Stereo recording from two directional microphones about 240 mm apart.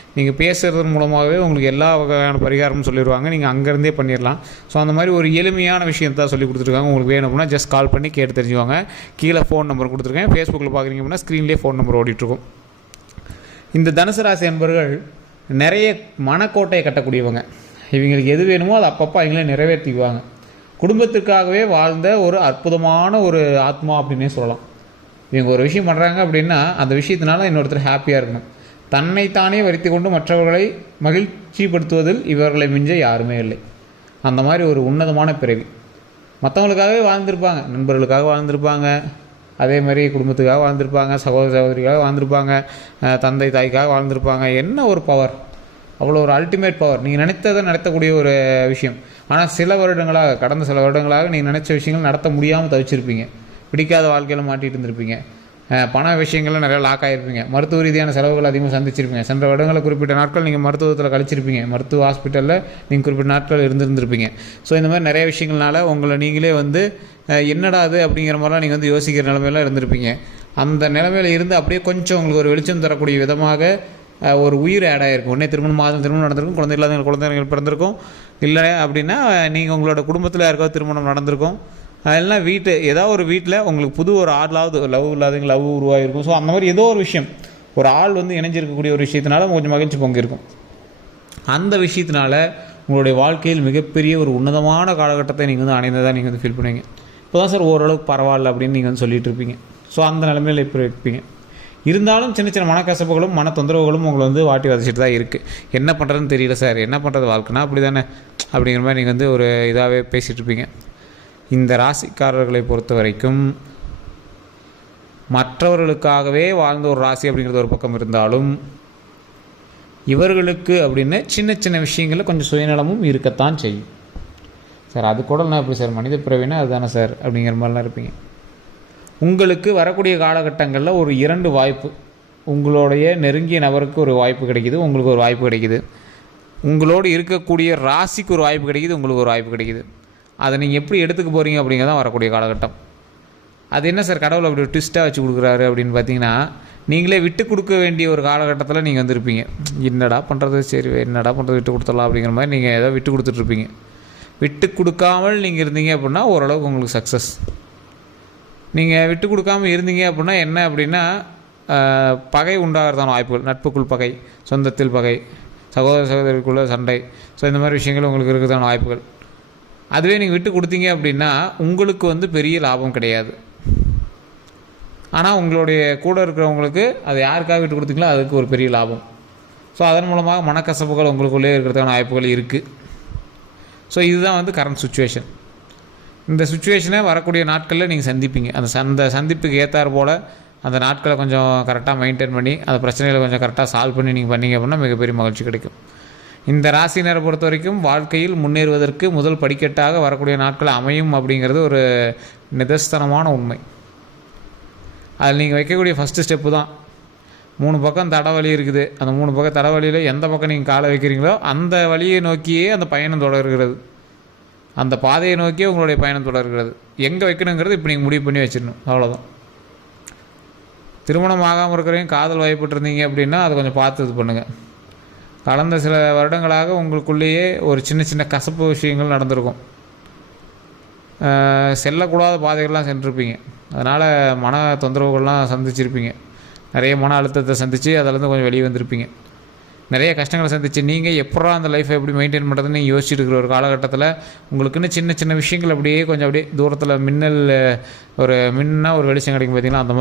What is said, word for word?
நீங்கள் பேசுகிறது மூலமாகவே உங்களுக்கு எல்லா வகையான பரிகாரமும் சொல்லிடுவாங்க. நீங்கள் அங்கேருந்தே பண்ணிடலாம். ஸோ அந்த மாதிரி ஒரு எளிமையான விஷயத்தை சொல்லி கொடுத்துருக்காங்க. உங்களுக்கு வேணும் அப்படின்னா ஜஸ்ட் கால் பண்ணி கேட்டு தெரிஞ்சுவாங்க. கீழே ஃபோன் நம்பர் கொடுத்துருக்கேன். ஃபேஸ்புக்கில் பார்க்குறீங்க அப்படின்னா ஸ்க்ரீன்லேயே ஃபோன் நம்பர் ஓடிட்டுருக்கும். இந்த தனுசு ராசி அன்பர்கள் நிறைய மனக்கோட்டையை கட்டக்கூடியவங்க. இவங்களுக்கு எது வேணுமோ அதை அப்பப்போ அவங்களே நிறைவேற்றிக்குவாங்க. குடும்பத்திற்காகவே வாழ்ந்த ஒரு அற்புதமான ஒரு ஆத்மா அப்படின்னே சொல்லலாம். இவங்க ஒரு விஷயம் பண்ணுறாங்க அப்படின்னா அந்த விஷயத்தினால இன்னொருத்தர் ஹாப்பியாக இருக்கணும். தன்னைத்தானே வருத்தி கொண்டு மற்றவர்களை மகிழ்ச்சிப்படுத்துவதில் இவர்களை மிஞ்ச யாருமே இல்லை. அந்த மாதிரி ஒரு உன்னதமான பிறவி. மற்றவங்களுக்காகவே வாழ்ந்திருப்பாங்க, நண்பர்களுக்காக வாழ்ந்திருப்பாங்க, அதே மாதிரி குடும்பத்துக்காக வாழ்ந்திருப்பாங்க, சகோதர சகோதரிக்காக வாழ்ந்திருப்பாங்க, தந்தை தாய்க்காக வாழ்ந்திருப்பாங்க. என்ன ஒரு பவர், அவ்வளோ ஒரு அல்டிமேட் பவர். நீங்கள் நினைத்ததை நடத்தக்கூடிய ஒரு விஷயம். ஆனால் சில வருடங்களாக கடந்த சில வருடங்களாக நீங்கள் நினச்ச விஷயங்கள் நடத்த முடியாமல் தவிச்சிருப்பீங்க. பிடிக்காத வாழ்க்கையில் மாட்டிகிட்டு இருந்திருப்பீங்க. பண விஷயங்கள்லாம் நிறையா லாக் ஆகிருப்பீங்க. மருத்துவ ரீதியான செலவுகள் அதிகமாக சந்திச்சிருப்பீங்க. சென்ற வருடங்களில் குறிப்பிட்ட நாட்கள் நீங்கள் மருத்துவத்தில் கழிச்சிருப்பீங்க. மருத்துவ ஹாஸ்பிட்டலில் நீங்கள் குறிப்பிட்ட நாட்கள் இருந்திருந்திருப்பீங்க. ஸோ இந்த மாதிரி நிறைய விஷயங்கள்னால உங்களை நீங்களே வந்து என்னடா அது அப்படிங்கிற மாதிரிலாம் நீங்கள் வந்து யோசிக்கிற நிலைமையெல்லாம் இருந்திருப்பீங்க. அந்த நிலைமையில் இருந்து அப்படியே கொஞ்சம் உங்களுக்கு ஒரு வெளிச்சம் தரக்கூடிய விதமாக ஒரு உயிர் ஆட் ஆகிருக்கும். உடனே திருமணம் மாதம் திருமணம் நடந்திருக்கும். குழந்தை இல்லாத குழந்தைகள் பிறந்திருக்கும். இல்லை அப்படின்னா நீங்கள் உங்களோட குடும்பத்தில் யாருக்காவது திருமணம் நடந்திருக்கும். அதெல்லாம் வீட்டு ஏதாவது ஒரு வீட்டில் உங்களுக்கு புது ஒரு ஆளாவது லவ் இல்லாதவங்க லவ் உருவாகிருக்கும். ஸோ அந்த மாதிரி ஏதோ ஒரு விஷயம், ஒரு ஆள் வந்து இணைஞ்சிருக்கக்கூடிய ஒரு விஷயத்தினால கொஞ்சம் மகிழ்ச்சி பொங்கியிருக்கும். அந்த விஷயத்தினால உங்களுடைய வாழ்க்கையில் மிகப்பெரிய ஒரு உன்னதமான காலகட்டத்தை நீங்கள் வந்து அடைந்ததாக நீங்கள் வந்து ஃபீல் பண்ணுவீங்க. இப்போ தான் சார் ஓரளவுக்கு பரவாயில்ல அப்படின்னு நீங்கள் வந்து சொல்லிகிட்டு இருப்பீங்க. ஸோ அந்த நிலைமையில் இப்போ இருப்பீங்க. இருந்தாலும் சின்ன சின்ன மனக்கசப்புகளும் மன தொந்தரவுகளும் உங்களை வந்து வாட்டி வதச்சிட்டு தான் இருக்குது. என்ன பண்ணுறதுன்னு தெரியல சார், என்ன பண்ணுறது வாழ்க்கைனா அப்படி தானே அப்படிங்கிற மாதிரி நீங்கள் வந்து ஒரு இதாகவே பேசிகிட்டு இருப்பீங்க. இந்த ராசிக்காரர்களை பொறுத்த வரைக்கும் மற்றவர்களுக்காகவே வாழ்ந்த ஒரு ராசி அப்படிங்கிறது ஒரு பக்கம் இருந்தாலும் இவர்களுக்கு அப்படின்னு சின்ன சின்ன விஷயங்களில் கொஞ்சம் சுயநலமும் இருக்கத்தான் செய்யும். சார் அது கூட நான் எப்படி சார் மனித பிறவினா அதுதானே சார் அப்படிங்கிற மாதிரிலாம் இருப்பீங்க. உங்களுக்கு வரக்கூடிய காலகட்டங்களில் ஒரு இரண்டு வாய்ப்பு. உங்களுடைய நெருங்கிய நபருக்கு ஒரு வாய்ப்பு கிடைக்கிது, உங்களுக்கு ஒரு வாய்ப்பு கிடைக்கிது. உங்களோடு இருக்கக்கூடிய ராசிக்கு ஒரு வாய்ப்பு கிடைக்கிது, உங்களுக்கு ஒரு வாய்ப்பு கிடைக்கிது. அதை நீங்கள் எப்படி எடுத்துக்க போகிறீங்க அப்படிங்கிறதான் வரக்கூடிய காலகட்டம். அது என்ன சார் கடவுள் அப்படி ஒரு ட்விஸ்ட்டாக வச்சு கொடுக்குறாரு அப்படின்னு பார்த்தீங்கன்னா, நீங்களே விட்டு கொடுக்க வேண்டிய ஒரு காலகட்டத்தில் நீங்கள் வந்துருப்பீங்க. என்னடா பண்ணுறது, சரி என்னடா பண்ணுறது, விட்டு கொடுத்துடலாம் அப்படிங்கிற மாதிரி நீங்கள் ஏதோ விட்டு கொடுத்துட்ருப்பீங்க. விட்டு கொடுக்காமல் நீங்கள் இருந்தீங்க அப்படின்னா ஓரளவுக்கு உங்களுக்கு சக்ஸஸ். நீங்கள் விட்டு கொடுக்காமல் இருந்தீங்க அப்படின்னா என்ன அப்படின்னா பகை உண்டாகிறதான வாய்ப்புகள். நட்புக்குள் பகை, சொந்தத்தில் பகை, சகோதர சகோதரிக்குள்ள சண்டை. ஸோ இந்த மாதிரி விஷயங்கள் உங்களுக்கு இருக்கிறதான வாய்ப்புகள். அதுவே நீங்கள் விட்டு கொடுத்தீங்க அப்படின்னா உங்களுக்கு வந்து பெரிய லாபம் கிடையாது. ஆனால் உங்களுடைய கூட இருக்கிறவங்களுக்கு அது யாருக்காக விட்டு கொடுத்தீங்களோ அதுக்கு ஒரு பெரிய லாபம். ஸோ அதன் மூலமாக மனக்கசப்புகள் உங்களுக்குள்ளே இருக்கிறதுக்கான வாய்ப்புகள் இருக்குது. ஸோ இதுதான் வந்து கரண்ட் சுச்சுவேஷன். இந்த சுச்சுவேஷனை வரக்கூடிய நாட்களில் நீங்கள் சந்திப்பீங்க. அந்த அந்த சந்திப்புக்கு ஏற்றார் போல் அந்த நாட்களை கொஞ்சம் கரெக்டாக மெயின்டைன் பண்ணி அந்த பிரச்சனைகளை கொஞ்சம் கரெக்டாக சால்வ் பண்ணி நீங்கள் பண்ணிங்க அப்படின்னா மிகப்பெரிய மகிழ்ச்சி கிடைக்கும். இந்த ராசினரை பொறுத்த வரைக்கும் வாழ்க்கையில் முன்னேறுவதற்கு முதல் படிக்கட்டாக வரக்கூடிய நாட்கள் அமையும் அப்படிங்கிறது ஒரு நிதர்சனமான உண்மை. அதில் நீங்கள் வைக்கக்கூடிய ஃபஸ்ட்டு ஸ்டெப்பு தான். மூணு பக்கம் தடவழி இருக்குது. அந்த மூணு பக்கம் தடவழியில் எந்த பக்கம் நீங்கள் காலை வைக்கிறீங்களோ அந்த வழியை நோக்கியே அந்த பயணம் தொடர்கிறது. அந்த பாதையை நோக்கியே உங்களுடைய பயணம் தொடர்கிறது. எங்கே வைக்கணுங்கிறது இப்போ நீங்கள் முடிவு பண்ணி வச்சிடணும், அவ்வளோதான். திருமணம் ஆகாமல் இருக்கிறவங்க காதல் வயப்பட்டுருந்தீங்க அப்படின்னா அதை கொஞ்சம் பார்த்து இது பண்ணுங்கள். கடந்த சில வருடங்களாக உங்களுக்குள்ளேயே ஒரு சின்ன சின்ன கசப்பு விஷயங்கள் நடந்திருக்கும். செல்லக்கூடாத பாதைகள்லாம் சென்றிருப்பீங்க. அதனால் மன தொந்தரவுகள்லாம் சந்திச்சிருப்பீங்க. நிறைய மன அழுத்தத்தை சந்தித்து அதிலேருந்து கொஞ்சம் வெளியே வந்திருப்பீங்க. நிறைய கஷ்டங்களை சந்திச்சு நீங்கள் எப்போ அந்த லைஃப்பை எப்படி மெயின்டைன் பண்ணுறதுன்னு நீங்கள் யோசிச்சுட்டு இருக்கிற ஒரு காலகட்டத்தில் உங்களுக்குன்னு சின்ன சின்ன விஷயங்கள் அப்படியே கொஞ்சம் அப்படியே தூரத்தில் மின்னல் ஒரு மின்னா ஒரு வெளிச்சம் கிடைக்கும் பார்த்தீங்கன்னா அந்த மாதிரி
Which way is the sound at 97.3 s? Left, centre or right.
Right.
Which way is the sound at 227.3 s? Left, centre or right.
Right.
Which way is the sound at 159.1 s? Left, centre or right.
Right.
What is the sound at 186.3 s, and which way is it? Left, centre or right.
A man's voice, right.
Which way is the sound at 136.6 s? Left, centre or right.
Right.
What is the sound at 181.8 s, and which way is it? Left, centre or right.
A man's voice, right.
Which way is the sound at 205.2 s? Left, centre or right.
Right.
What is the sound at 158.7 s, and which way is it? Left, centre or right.
Speech, right.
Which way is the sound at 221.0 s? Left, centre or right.
Right.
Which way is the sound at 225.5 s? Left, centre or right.
Right.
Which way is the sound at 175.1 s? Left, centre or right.
Right.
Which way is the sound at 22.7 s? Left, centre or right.
Right.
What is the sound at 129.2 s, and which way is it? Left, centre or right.
A man's voice, right.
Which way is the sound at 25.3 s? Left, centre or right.
Right.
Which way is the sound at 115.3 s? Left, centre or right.
Right.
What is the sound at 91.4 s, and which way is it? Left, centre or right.
A man's voice, right.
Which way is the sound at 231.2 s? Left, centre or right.
Right.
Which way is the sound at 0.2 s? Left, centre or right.
Right.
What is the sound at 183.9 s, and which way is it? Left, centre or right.
A man's voice, right.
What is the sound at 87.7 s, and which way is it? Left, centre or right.
A man's voice, right.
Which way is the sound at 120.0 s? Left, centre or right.
Right.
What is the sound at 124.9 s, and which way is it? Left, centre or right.
A man's voice, right.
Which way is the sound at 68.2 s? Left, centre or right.
Right.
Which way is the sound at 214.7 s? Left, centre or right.
Right.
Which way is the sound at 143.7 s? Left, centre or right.
Right.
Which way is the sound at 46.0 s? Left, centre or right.
Right.